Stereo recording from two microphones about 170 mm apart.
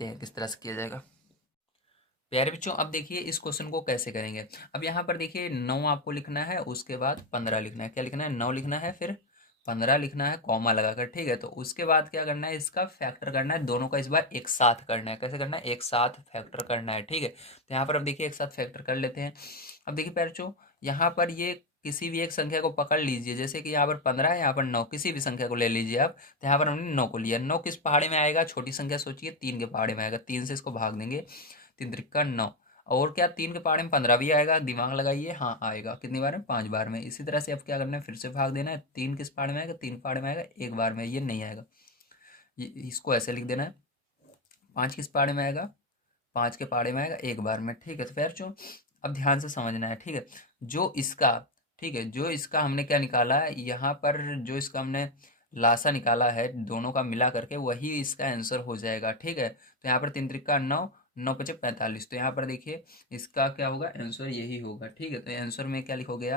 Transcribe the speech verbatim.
देखते हैं किस तरह से किया जाएगा। प्यारे बच्चों अब देखिए इस क्वेश्चन को कैसे करेंगे। अब यहाँ पर देखिए नौ आपको लिखना है, उसके बाद पंद्रह लिखना है। क्या लिखना है? नौ लिखना है, फिर पंद्रह लिखना है कॉमा लगाकर, ठीक है। तो उसके बाद क्या करना है, इसका फैक्टर करना है, दोनों का इस बार एक साथ करना है। कैसे करना है? एक साथ फैक्टर करना है, ठीक है। तो यहाँ पर अब देखिए एक साथ फैक्टर कर लेते हैं। अब देखिए प्यारे बच्चों यहाँ पर ये किसी भी एक संख्या को पकड़ लीजिए, जैसे कि यहाँ पर पंद्रह है, यहाँ पर नौ, किसी भी संख्या को ले लीजिए आप। तो यहाँ पर हमने नौ को लिया। नौ किस पहाड़े में आएगा? छोटी संख्या सोचिए, तीन के पहाड़े में आएगा। तीन से इसको भाग देंगे, तीन त्रिका नौ, और क्या तीन के पहाड़े में पंद्रह भी आएगा? दिमाग लगाइए, हाँ आएगा। कितनी बार में? पांच बार में। इसी तरह से अब क्या करना है, फिर से भाग देना है। तीन किस पहाड़े में आएगा? तीन पहाड़े में आएगा, एक बार में, ये नहीं आएगा, ये इसको ऐसे लिख देना है। पाँच किस पहाड़े में आएगा? पाँच के पहाड़े में आएगा, एक बार में, ठीक है। तो फिर जो अब ध्यान से समझना है, ठीक है। जो इसका ठीक है जो इसका हमने क्या निकाला है, यहाँ पर जो इसका हमने लासा निकाला है दोनों का मिला करके, वही इसका आंसर हो जाएगा, ठीक है। तो यहाँ पर तीन त्रिका नौ, नौ पचे पैंतालीस। तो यहाँ पर देखिए इसका क्या होगा, आंसर यही होगा, ठीक है। तो आंसर में क्या लिखोगे आप?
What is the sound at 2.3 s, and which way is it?
Speech, 40° left (ahead or behind).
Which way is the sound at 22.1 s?
55° left (ahead or behind).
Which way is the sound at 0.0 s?
25° left (ahead or behind).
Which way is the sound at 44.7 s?
60° left (ahead or behind).